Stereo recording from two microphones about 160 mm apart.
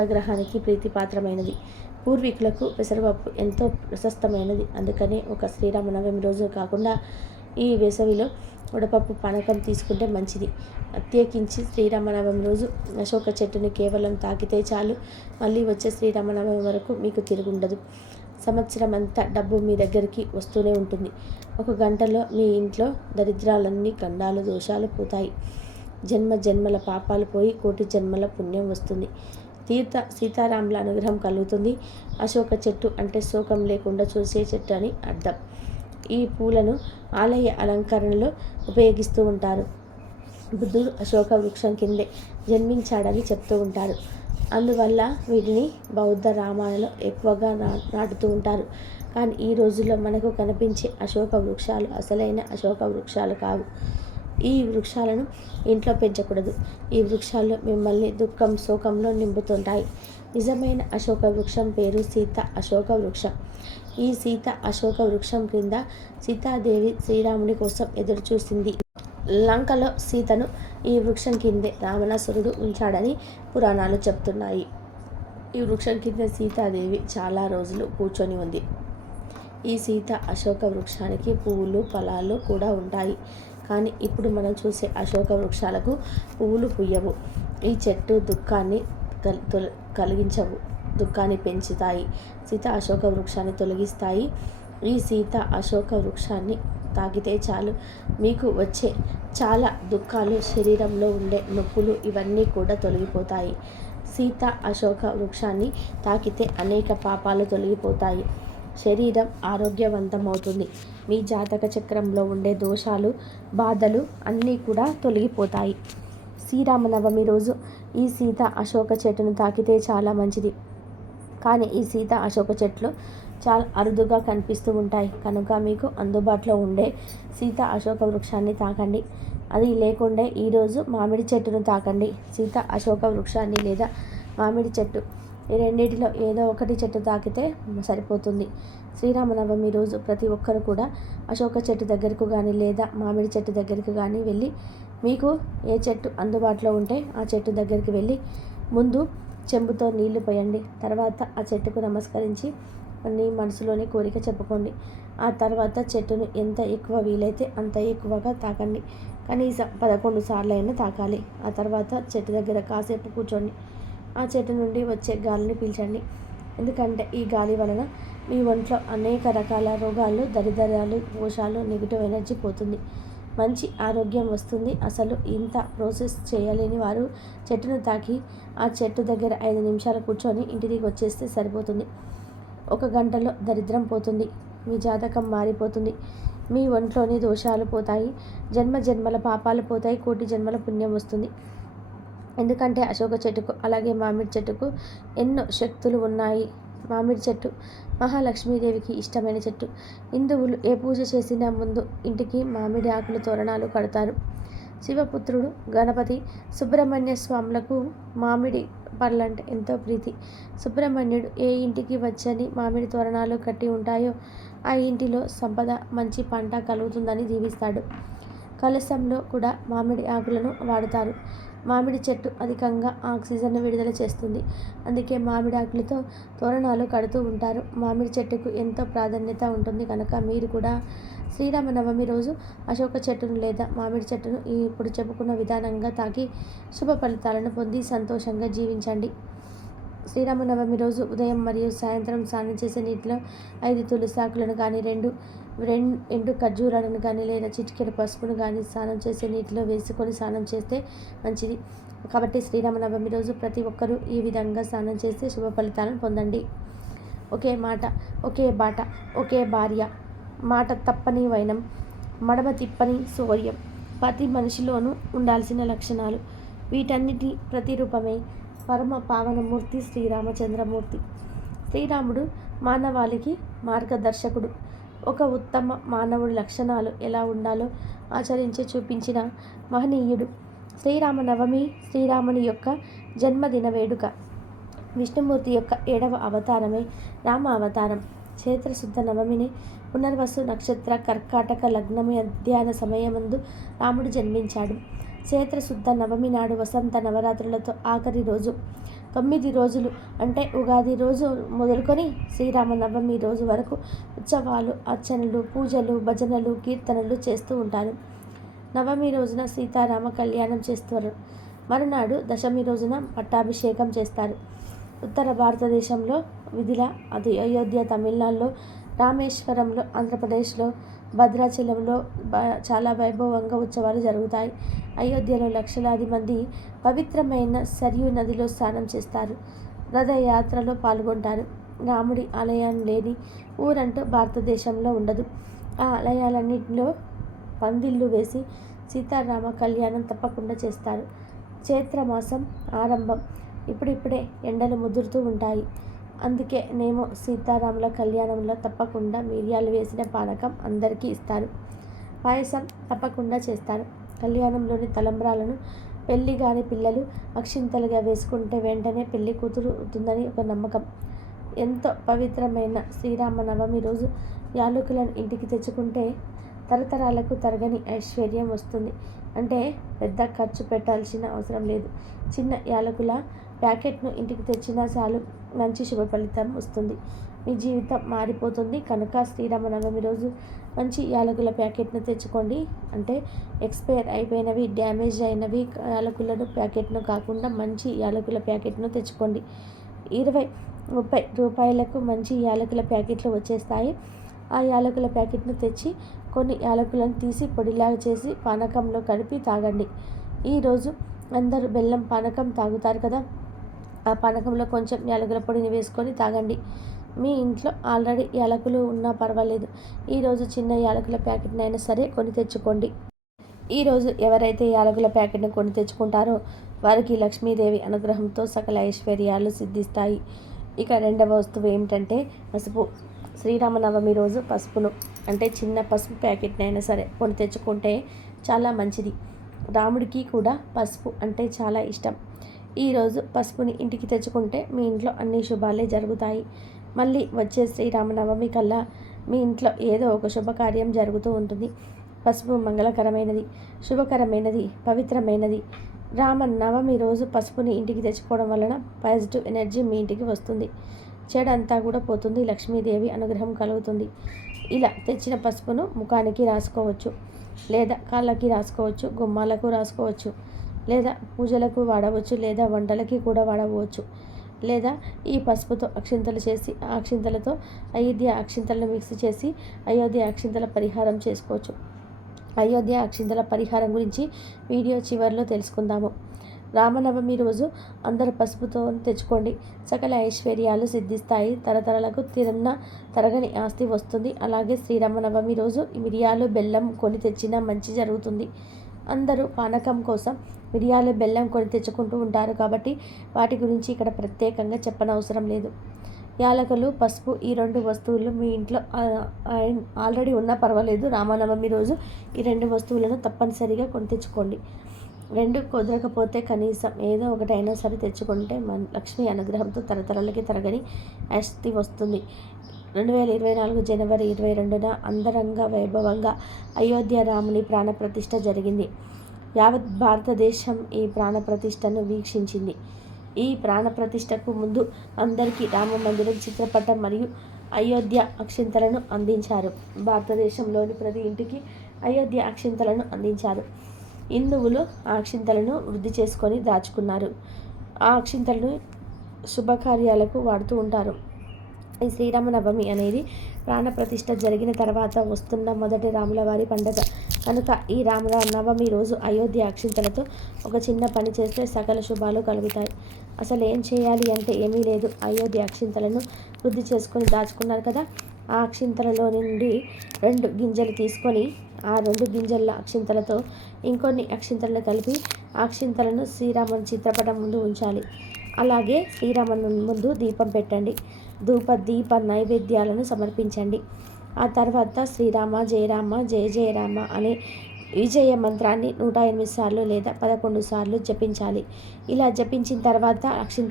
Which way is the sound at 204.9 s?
25° right (ahead or behind).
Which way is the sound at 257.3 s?
30° right (ahead or behind).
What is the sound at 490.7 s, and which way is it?
A woman's voice, 35° right (ahead or behind).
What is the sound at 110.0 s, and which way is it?
A woman's voice, 35° right (ahead or behind).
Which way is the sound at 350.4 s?
30° right (ahead or behind).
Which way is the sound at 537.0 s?
40° right (ahead or behind).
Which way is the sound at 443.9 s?
35° right (ahead or behind).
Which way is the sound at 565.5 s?
40° right (ahead or behind).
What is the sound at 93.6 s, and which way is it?
A woman's voice, 20° right (ahead or behind).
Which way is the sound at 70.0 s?
20° right (ahead or behind).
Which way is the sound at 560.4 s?
40° right (ahead or behind).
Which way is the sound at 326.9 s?
30° right (ahead or behind).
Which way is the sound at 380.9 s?
30° right (ahead or behind).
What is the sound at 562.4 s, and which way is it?
A woman's voice, 40° right (ahead or behind).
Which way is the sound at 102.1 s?
15° right (ahead or behind).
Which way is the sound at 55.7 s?
25° right (ahead or behind).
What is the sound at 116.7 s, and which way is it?
A woman's voice, 25° right (ahead or behind).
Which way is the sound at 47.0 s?
15° right (ahead or behind).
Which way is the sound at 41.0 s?
20° right (ahead or behind).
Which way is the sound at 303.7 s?
35° right (ahead or behind).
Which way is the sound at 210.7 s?
25° right (ahead or behind).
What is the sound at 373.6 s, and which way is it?
A woman's voice, 30° right (ahead or behind).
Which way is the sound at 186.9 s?
25° right (ahead or behind).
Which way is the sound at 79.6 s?
15° right (ahead or behind).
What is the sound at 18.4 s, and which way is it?
A woman's voice, 20° right (ahead or behind).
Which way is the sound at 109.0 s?
30° right (ahead or behind).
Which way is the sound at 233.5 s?
30° right (ahead or behind).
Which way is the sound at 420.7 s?
25° right (ahead or behind).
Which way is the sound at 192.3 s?
25° right (ahead or behind).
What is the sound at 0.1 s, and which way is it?
A woman's voice, 15° right (ahead or behind).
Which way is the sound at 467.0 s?
35° right (ahead or behind).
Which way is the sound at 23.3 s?
20° right (ahead or behind).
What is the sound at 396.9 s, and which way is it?
A woman's voice, 30° right (ahead or behind).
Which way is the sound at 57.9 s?
25° right (ahead or behind).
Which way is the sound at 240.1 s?
30° right (ahead or behind).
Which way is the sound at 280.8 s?
30° right (ahead or behind).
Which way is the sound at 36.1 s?
20° right (ahead or behind).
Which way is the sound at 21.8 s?
25° right (ahead or behind).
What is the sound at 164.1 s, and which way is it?
A woman's voice, 35° right (ahead or behind).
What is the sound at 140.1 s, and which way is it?
A woman's voice, 30° right (ahead or behind).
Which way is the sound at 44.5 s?
20° right (ahead or behind).